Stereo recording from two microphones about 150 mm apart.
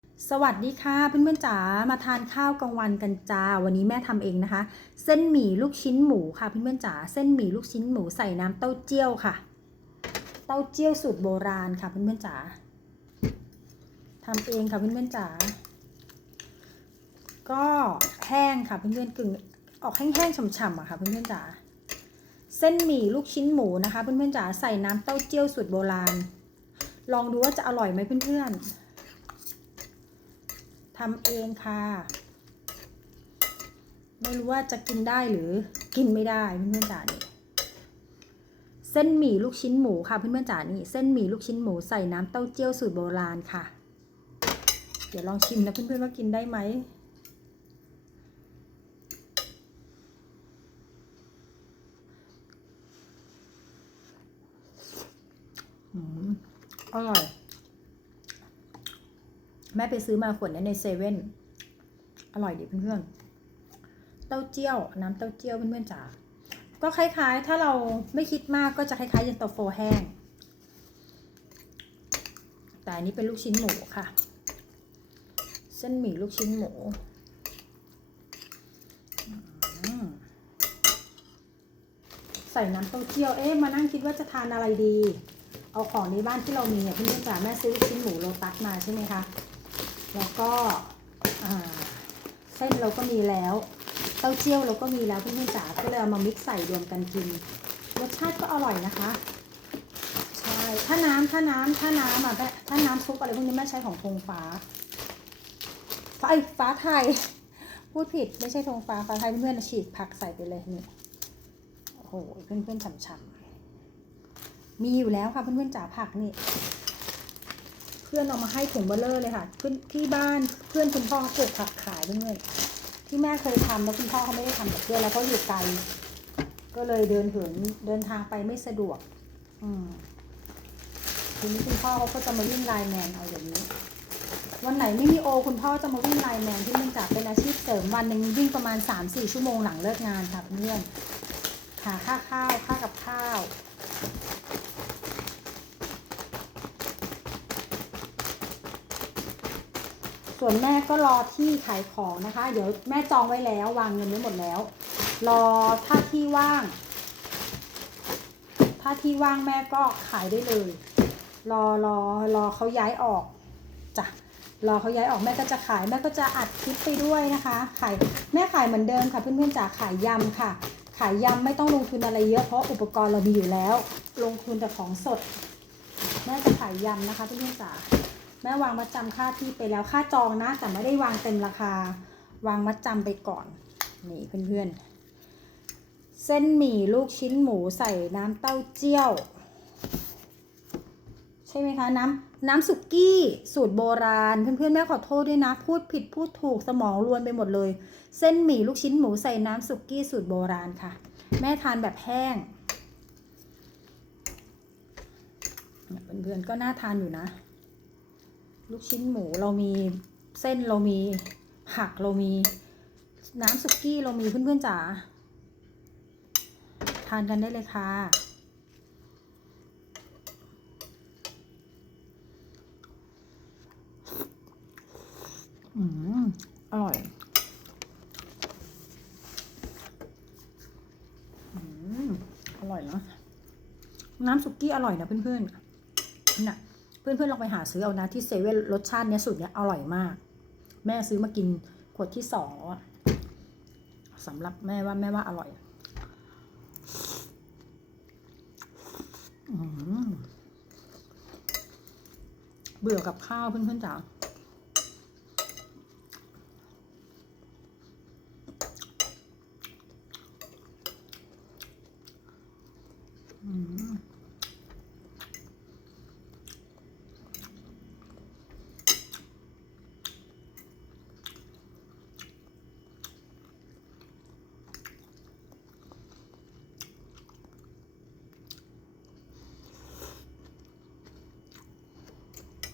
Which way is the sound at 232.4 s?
15° right (ahead or behind).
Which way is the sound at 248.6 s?
20° right (ahead or behind).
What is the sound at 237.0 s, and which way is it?
A woman's voice, 20° right (ahead or behind).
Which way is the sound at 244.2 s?
20° right (ahead or behind).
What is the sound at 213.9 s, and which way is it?
Cutlery, 20° right (ahead or behind).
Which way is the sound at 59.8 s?
25° right (ahead or behind).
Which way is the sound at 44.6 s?
25° left (ahead or behind).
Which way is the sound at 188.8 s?
20° right (ahead or behind).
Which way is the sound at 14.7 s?
20° right (ahead or behind).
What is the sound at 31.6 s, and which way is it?
A woman's voice, 20° right (ahead or behind).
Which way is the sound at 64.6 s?
15° right (ahead or behind).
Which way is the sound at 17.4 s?
25° right (ahead or behind).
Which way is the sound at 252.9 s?
20° right (ahead or behind).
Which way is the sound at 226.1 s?
15° right (ahead or behind).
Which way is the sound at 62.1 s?
25° right (ahead or behind).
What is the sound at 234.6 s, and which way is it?
Cutlery, 20° right (ahead or behind).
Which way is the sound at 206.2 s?
20° right (ahead or behind).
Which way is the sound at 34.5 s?
20° right (ahead or behind).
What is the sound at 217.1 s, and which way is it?
Cutlery, 20° right (ahead or behind).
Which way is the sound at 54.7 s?
20° right (ahead or behind).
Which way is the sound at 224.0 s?
15° right (ahead or behind).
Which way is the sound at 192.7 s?
20° right (ahead or behind).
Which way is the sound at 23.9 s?
20° right (ahead or behind).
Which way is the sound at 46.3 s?
20° right (ahead or behind).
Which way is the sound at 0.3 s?
20° right (ahead or behind).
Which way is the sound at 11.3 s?
20° right (ahead or behind).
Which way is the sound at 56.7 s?
20° right (ahead or behind).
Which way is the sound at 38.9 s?
25° right (ahead or behind).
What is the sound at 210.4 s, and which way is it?
A woman's voice, 15° right (ahead or behind).